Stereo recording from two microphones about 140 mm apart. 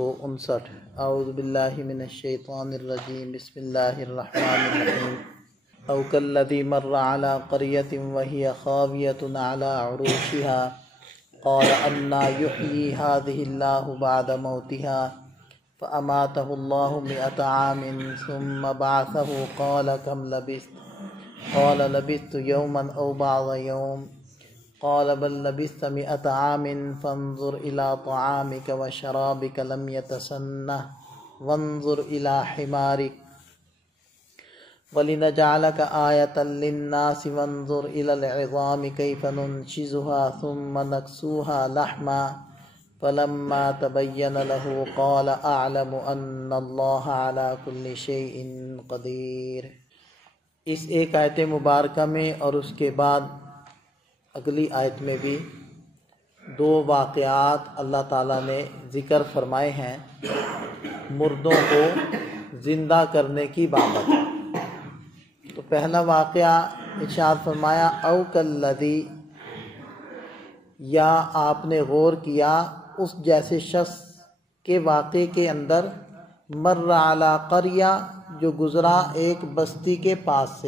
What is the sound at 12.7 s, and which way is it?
Mantra, 35° left (ahead or behind).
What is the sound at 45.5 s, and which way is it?
Speech, 40° left (ahead or behind).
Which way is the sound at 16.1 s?
35° left (ahead or behind).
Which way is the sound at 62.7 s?
40° left (ahead or behind).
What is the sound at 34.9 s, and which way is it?
Speech, 40° left (ahead or behind).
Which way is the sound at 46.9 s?
40° left (ahead or behind).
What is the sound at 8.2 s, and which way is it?
Speech, 30° left (ahead or behind).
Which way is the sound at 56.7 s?
40° left (ahead or behind).